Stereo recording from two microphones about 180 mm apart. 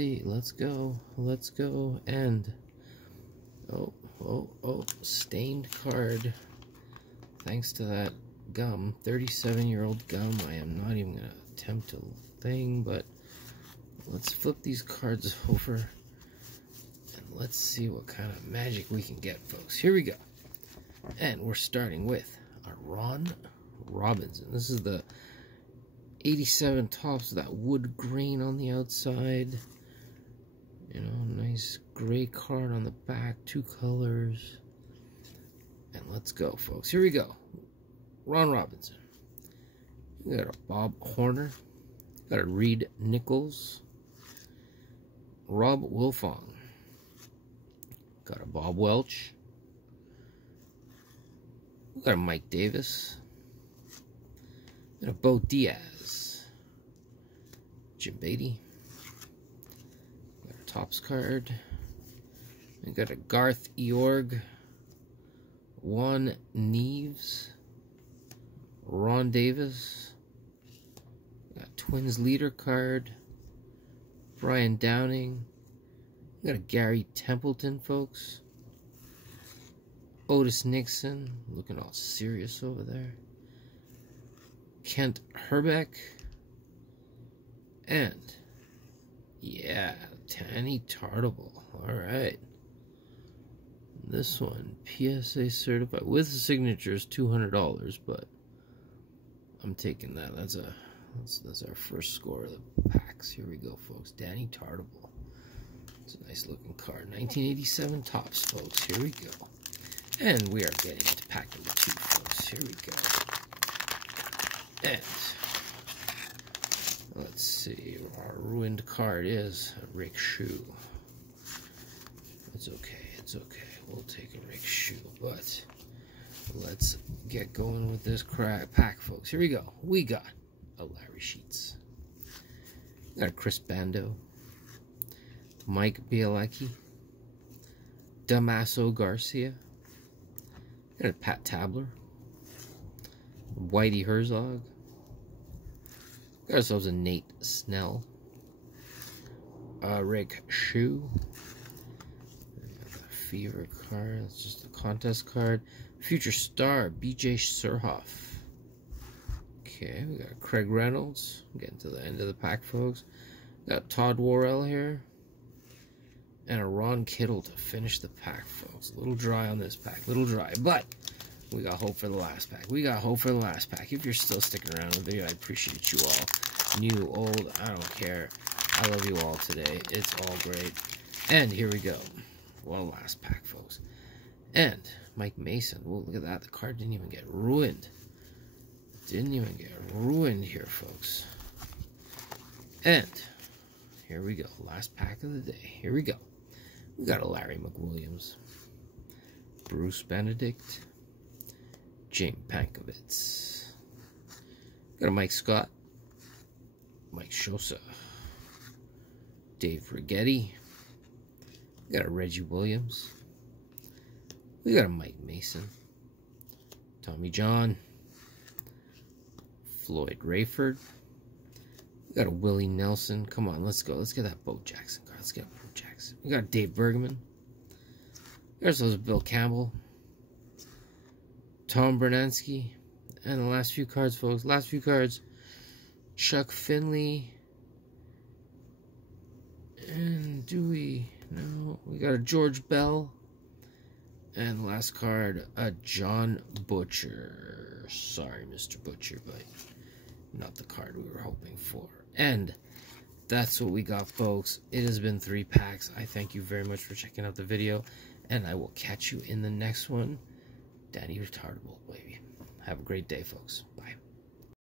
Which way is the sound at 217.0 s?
55° right (ahead or behind).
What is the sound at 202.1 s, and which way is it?
Speech, 55° right (ahead or behind).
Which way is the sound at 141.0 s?
55° right (ahead or behind).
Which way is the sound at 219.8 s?
55° right (ahead or behind).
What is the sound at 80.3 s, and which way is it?
Speech, 55° right (ahead or behind).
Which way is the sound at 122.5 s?
55° right (ahead or behind).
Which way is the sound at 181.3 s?
55° right (ahead or behind).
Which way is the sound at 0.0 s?
55° right (ahead or behind).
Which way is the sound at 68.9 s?
55° right (ahead or behind).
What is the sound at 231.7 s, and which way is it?
Speech, 55° right (ahead or behind).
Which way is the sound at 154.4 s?
55° right (ahead or behind).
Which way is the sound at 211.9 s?
55° right (ahead or behind).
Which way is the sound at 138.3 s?
55° right (ahead or behind).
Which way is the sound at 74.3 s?
55° right (ahead or behind).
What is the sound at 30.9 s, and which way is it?
Speech, 55° right (ahead or behind).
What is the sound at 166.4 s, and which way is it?
Speech, 60° right (ahead or behind).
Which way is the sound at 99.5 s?
55° right (ahead or behind).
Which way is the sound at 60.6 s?
55° right (ahead or behind).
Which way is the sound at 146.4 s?
55° right (ahead or behind).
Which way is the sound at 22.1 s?
55° right (ahead or behind).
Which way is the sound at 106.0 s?
50° right (ahead or behind).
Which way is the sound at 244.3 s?
55° right (ahead or behind).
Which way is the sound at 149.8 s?
55° right (ahead or behind).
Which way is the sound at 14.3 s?
55° right (ahead or behind).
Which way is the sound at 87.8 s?
55° right (ahead or behind).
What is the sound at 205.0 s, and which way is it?
Speech, 55° right (ahead or behind).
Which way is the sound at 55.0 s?
55° right (ahead or behind).